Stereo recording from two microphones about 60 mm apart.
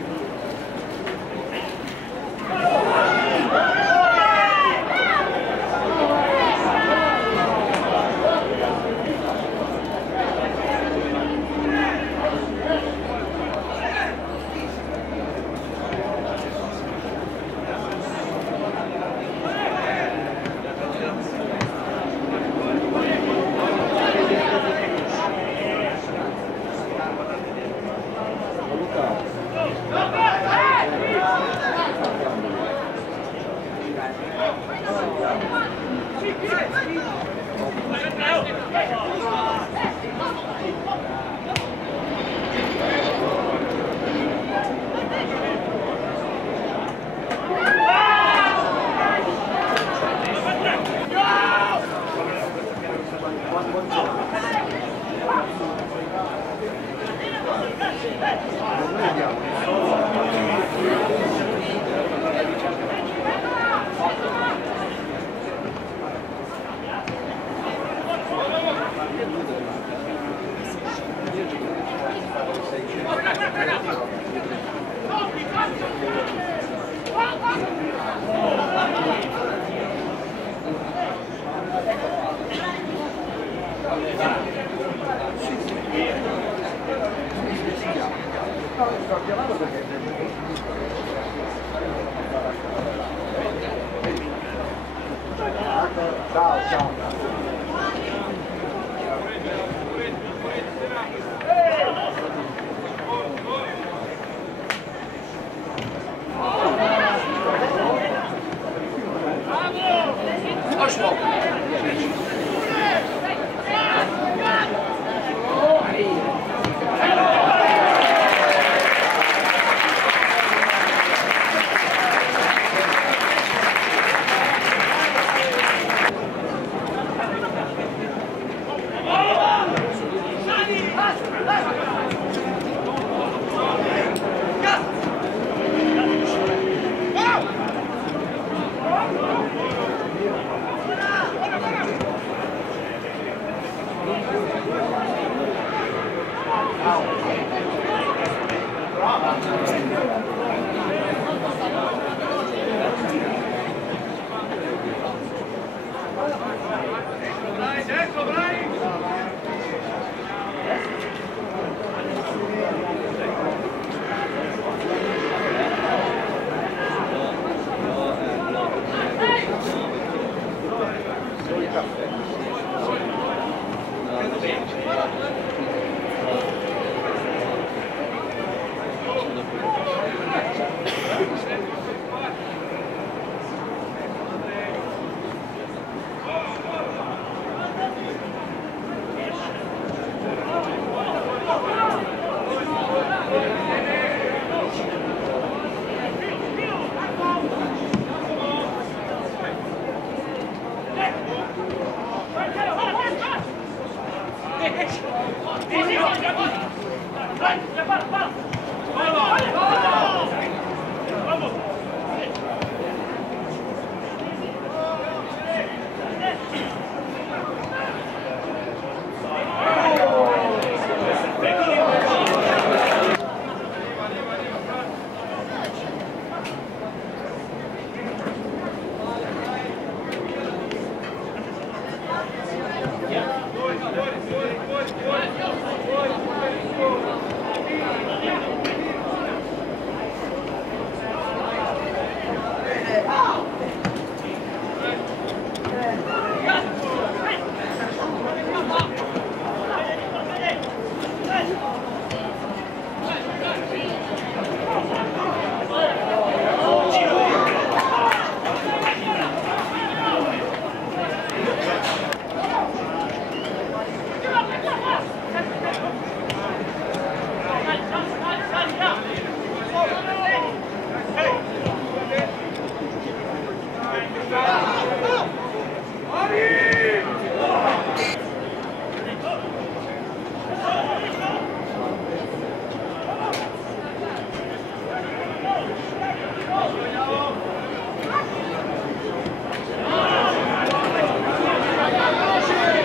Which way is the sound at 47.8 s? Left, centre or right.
Centre.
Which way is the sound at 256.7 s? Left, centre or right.
Left.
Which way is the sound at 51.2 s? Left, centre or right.
Centre.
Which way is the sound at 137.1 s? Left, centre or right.
Centre.